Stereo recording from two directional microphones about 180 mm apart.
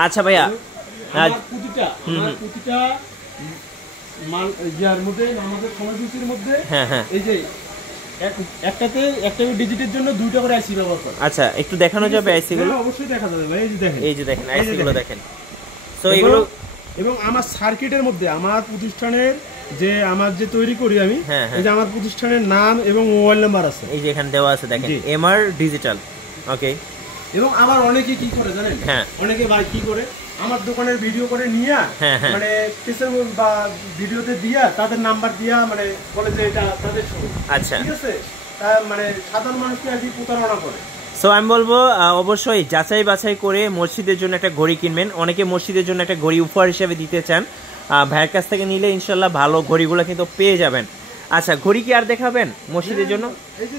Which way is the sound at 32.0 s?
25° right (ahead or behind).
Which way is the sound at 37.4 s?
15° right (ahead or behind).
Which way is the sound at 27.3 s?
60° left (ahead or behind).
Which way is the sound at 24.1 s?
20° right (ahead or behind).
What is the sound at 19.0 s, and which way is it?
Speech, 55° left (ahead or behind).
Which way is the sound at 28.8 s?
5° right (ahead or behind).